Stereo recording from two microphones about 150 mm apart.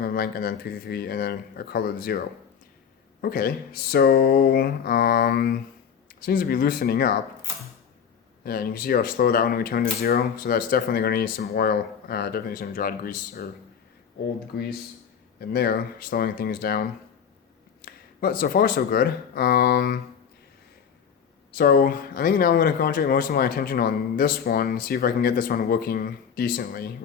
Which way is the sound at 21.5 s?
90° left.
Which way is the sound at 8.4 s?
85° left.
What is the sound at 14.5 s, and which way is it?
Speech, 90° left.